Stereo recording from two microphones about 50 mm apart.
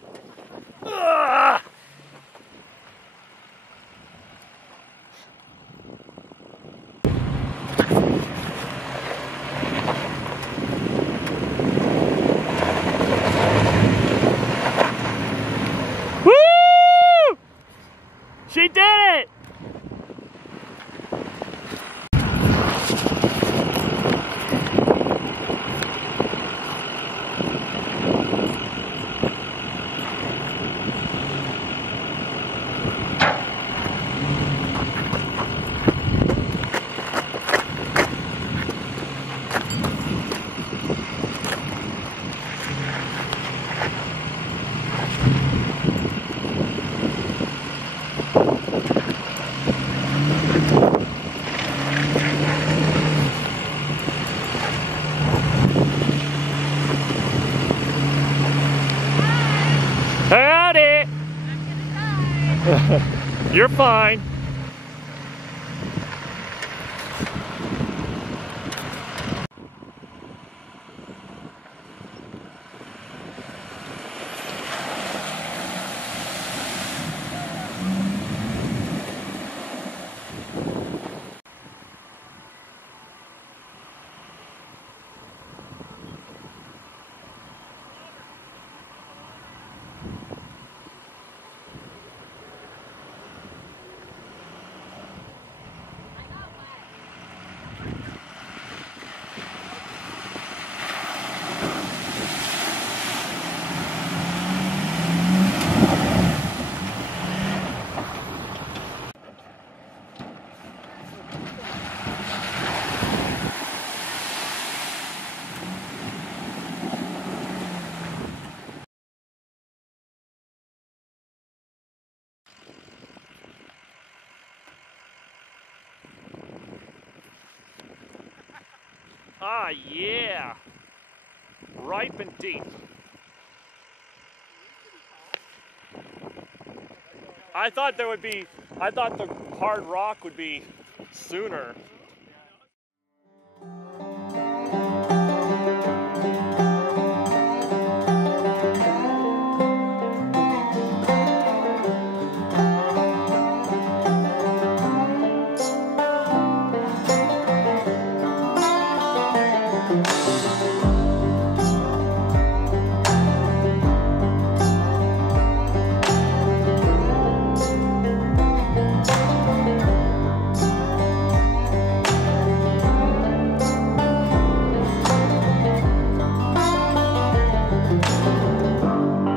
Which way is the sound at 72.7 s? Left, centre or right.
Centre.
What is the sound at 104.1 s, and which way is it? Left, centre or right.
Vehicle, centre.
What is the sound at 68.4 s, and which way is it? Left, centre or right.
Vehicle, centre.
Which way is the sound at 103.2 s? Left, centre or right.
Right.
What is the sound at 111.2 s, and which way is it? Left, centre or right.
Vehicle, left.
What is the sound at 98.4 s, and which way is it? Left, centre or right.
Vehicle, right.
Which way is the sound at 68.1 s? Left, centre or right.
Centre.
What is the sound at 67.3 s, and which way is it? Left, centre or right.
Wind noise, centre.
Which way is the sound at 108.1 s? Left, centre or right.
Right.